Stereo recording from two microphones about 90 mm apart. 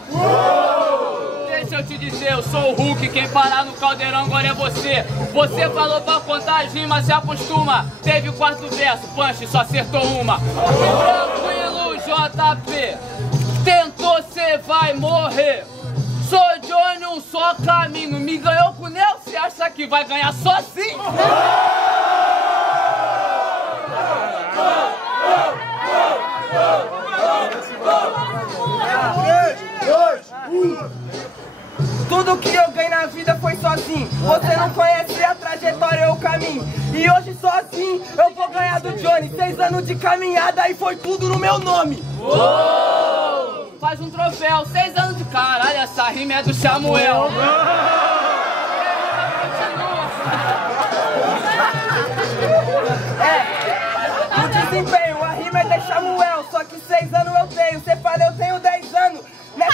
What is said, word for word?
Deixa eu te dizer, eu sou o Hulk, quem parar no caldeirão agora é você. Você falou pra contar as rimas, se acostuma. Teve o quarto verso, punch, só acertou uma. Tranquilo, J P, tentou, cê vai morrer. Sou Johnny, um só caminho. Me ganhou com o Neo, cê acha que vai ganhar sozinho? Tudo que eu ganhei na vida foi sozinho. Você não conhece a trajetória ou o caminho. E hoje sozinho eu vou ganhar do Johnny. Seis anos de caminhada e foi tudo no meu nome. Uou! Faz um troféu, seis anos de caralho, essa rima é do Samuel. É, o desempenho, a rima é de Samuel. Só que seis anos eu tenho, você fala eu tenho dez anos.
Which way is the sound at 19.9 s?
10° right (ahead or behind).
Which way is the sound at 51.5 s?
20° right (ahead or behind).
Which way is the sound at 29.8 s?
10° left (ahead or behind).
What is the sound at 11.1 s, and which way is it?
Music, 10° right (ahead or behind).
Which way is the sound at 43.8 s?
20° right (ahead or behind).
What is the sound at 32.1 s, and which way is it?
Speech, 15° left (ahead or behind).